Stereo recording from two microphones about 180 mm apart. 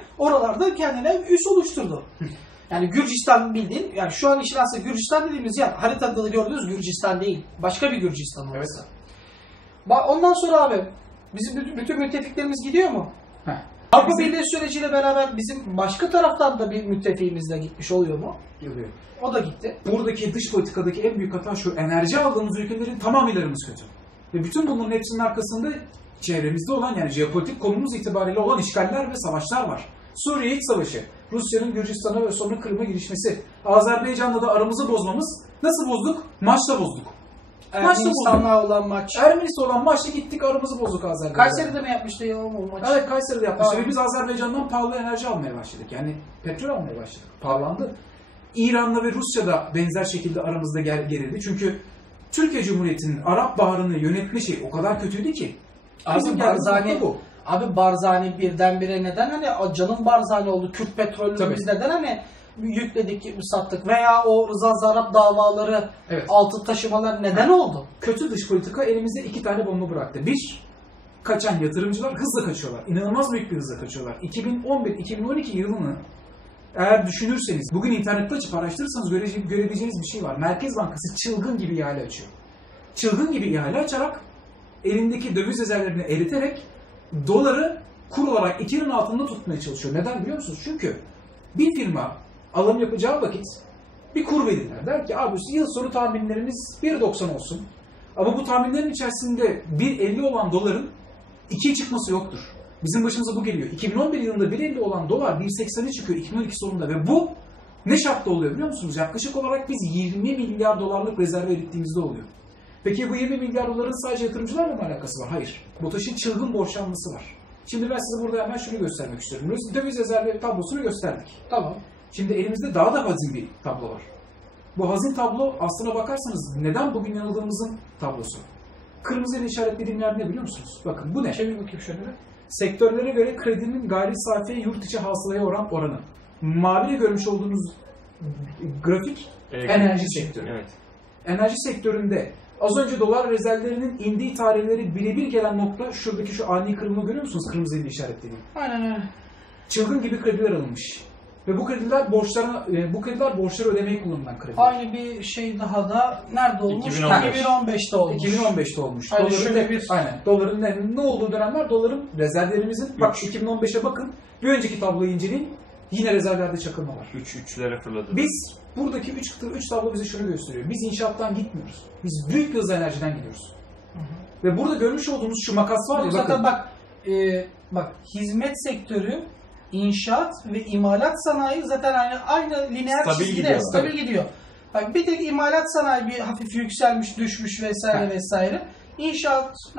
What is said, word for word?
oralarda kendine üs oluşturdu. Yani Gürcistan bildiğin, yani şu an işin aslında Gürcistan dediğimiz yer haritada gördüğünüz Gürcistan değil. Başka bir Gürcistan orası. Evet. Ondan sonra abi bizim bütün müttefiklerimiz gidiyor mu? Heh. Avrupa Birliği süreciyle beraber bizim başka taraftan da bir müttefiğimiz de gitmiş oluyor mu? Gidiyor. O da gitti. Buradaki dış politikadaki en büyük hata şu: enerji aldığımız ülkelerin tamamıylarımız kötü. Ve bütün bunların hepsinin arkasında çevremizde olan, yani jeopolitik konumuz itibariyle olan işgaller ve savaşlar var. Suriye İç Savaşı, Rusya'nın Gürcistan'a ve sonra Kırım'a girişmesi, Azerbaycan'la da aramızı bozmamız. Nasıl bozduk? Maçla bozduk. Ermenistan'la olan maç. Ermenistan'la olan maçla gittik, aramızı bozduk Azerbaycan'la. Kayseri'de mi yapmıştı ya o maç? Evet, Kayseri'de yapmıştı ve biz Azerbaycan'dan pahalı enerji almaya başladık. Yani petrol almaya başladık. Pahalandı. İran'la ve Rusya'da benzer şekilde aramızda gerildi. Çünkü Türkiye Cumhuriyeti'nin Arap Baharı'nı yönetme şey o kadar kötüydü ki. Abi Barzani bu. Abi Barzani birdenbire neden hani canım Barzani oldu, Kürt petrolünü biz neden hani yükledik, sattık veya o Rıza Zarrab davaları, evet, altın taşımalar neden ha. oldu? Kötü dış politika elimizde iki tane bomba bıraktı. Bir, kaçan yatırımcılar hızla kaçıyorlar. İnanılmaz büyük bir hızla kaçıyorlar. iki bin on bir iki bin on iki yılını eğer düşünürseniz, bugün internette açıp araştırırsanız göre, görebileceğiniz bir şey var. Merkez Bankası çılgın gibi ihale açıyor. Çılgın gibi ihale açarak, elindeki döviz rezervlerini eriterek doları kur olarak ikinin altında tutmaya çalışıyor. Neden biliyor musunuz? Çünkü bir firma alım yapacağı vakit bir kur verirler. Der ki abi yıl sonu tahminlerimiz bir nokta doksan olsun. Ama bu tahminlerin içerisinde bir nokta elli olan doların ikiye çıkması yoktur. Bizim başımıza bu geliyor. iki bin on bir yılında bir nokta elli olan dolar bir nokta seksene çıkıyor iki bin on iki sonunda ve bu ne şartta oluyor biliyor musunuz? Yaklaşık olarak biz yirmi milyar dolarlık rezerve erittiğimizde oluyor. Peki bu yirmi milyar doların sadece yatırımcılarla mı alakası var? Hayır. BOTAŞ'ın çılgın borçlanması var. Şimdi ben size burada hemen şunu göstermek istiyorum. Döviz rezervi tablosunu gösterdik. Tamam. Şimdi elimizde daha da hazin bir tablo var. Bu hazin tablo aslına bakarsanız neden bugün yanıldığımızın tablosu. Kırmızı ile işaretlediğim yer ne biliyor musunuz? Bakın bu ne? Çevir bakayım şöyle. Sektörlere göre kredinin gayri safiye yurt içi hasılaya oran oranı. Maviyle görmüş olduğunuz grafik evet, enerji sektörü. Evet. Enerji sektöründe az önce dolar rezervlerinin indiği tarihleri birebir gelen nokta şuradaki şu ani kırılma görüyor musunuz? Kırmızı ile işaretlediğim. Aynen öyle. Çılgın gibi krediler alınmış. Ve bu krediler borçlara, bu krediler borçları ödemeye kullanılan krediler. Aynı bir şey daha da nerede olmuş? iki bin on beş. iki bin on beşte olmuş. iki bin on beşte olmuş. Aynen, doların, bir... aynen. Doların ne, ne olduğu dönemler doların rezervlerimizin, üç. Bak iki bin on beşe bakın, bir önceki tabloyu inceleyin, yine rezervlerde çakılma var. üç üçlere fırladı. Biz buradaki üç üç tablo bize şunu gösteriyor. Biz inşaattan gitmiyoruz. Biz büyük bir hızla enerjiden gidiyoruz. Hı hı. Ve burada görmüş olduğunuz şu makas var ya, zaten bak, e, bak hizmet sektörü, İnşaat ve imalat sanayi zaten aynı aynı lineer stabil çizgide gidiyor. stabil gidiyor. Bak bir tek imalat sanayi bir hafif yükselmiş, düşmüş vesaire vesaire. İnşaat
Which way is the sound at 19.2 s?
5° right (ahead or behind).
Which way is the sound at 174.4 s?
15° left (ahead or behind).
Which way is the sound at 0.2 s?
5° right (ahead or behind).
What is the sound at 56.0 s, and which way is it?
A man's voice, 5° right (ahead or behind).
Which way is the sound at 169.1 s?
15° left (ahead or behind).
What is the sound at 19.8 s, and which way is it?
A man's voice, 15° left (ahead or behind).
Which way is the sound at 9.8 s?
5° right (ahead or behind).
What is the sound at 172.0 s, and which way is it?
Speech, 10° left (ahead or behind).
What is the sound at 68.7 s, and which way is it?
A man's voice, 15° left (ahead or behind).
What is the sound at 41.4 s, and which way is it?
A woman's voice, 5° right (ahead or behind).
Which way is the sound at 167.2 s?
Centre (ahead or behind).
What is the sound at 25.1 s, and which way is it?
A man's voice, 15° left (ahead or behind).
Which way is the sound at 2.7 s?
5° right (ahead or behind).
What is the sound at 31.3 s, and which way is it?
A man's voice, 15° left (ahead or behind).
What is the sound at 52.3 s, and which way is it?
Speech, 15° left (ahead or behind).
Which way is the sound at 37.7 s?
10° right (ahead or behind).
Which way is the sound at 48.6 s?
15° left (ahead or behind).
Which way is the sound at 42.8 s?
15° left (ahead or behind).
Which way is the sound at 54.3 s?
15° left (ahead or behind).